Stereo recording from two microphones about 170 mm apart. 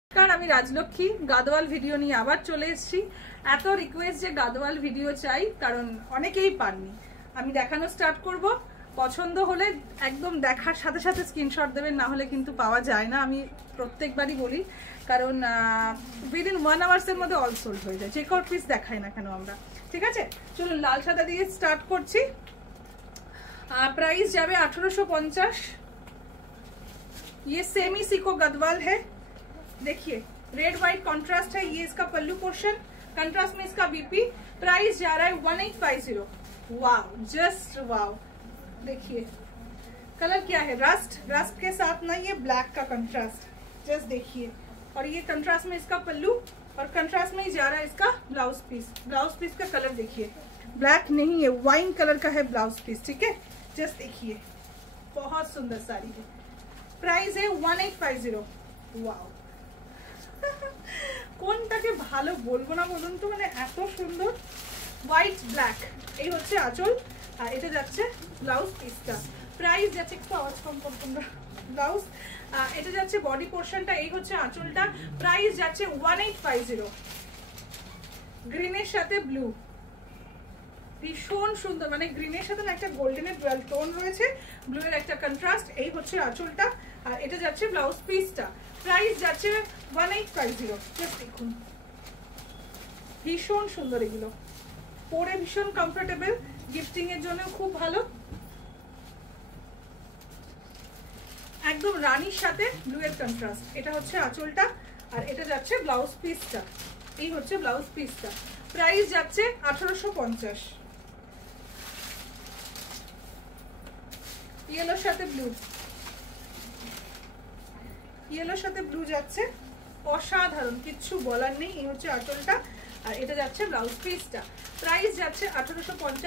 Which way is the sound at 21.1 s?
10° left (ahead or behind).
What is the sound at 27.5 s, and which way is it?
A woman's voice, 15° left (ahead or behind).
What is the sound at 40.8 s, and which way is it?
A woman's voice, 10° left (ahead or behind).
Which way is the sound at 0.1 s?
15° left (ahead or behind).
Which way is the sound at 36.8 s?
15° left (ahead or behind).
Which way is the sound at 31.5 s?
10° left (ahead or behind).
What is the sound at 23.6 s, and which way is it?
A woman's voice, 15° left (ahead or behind).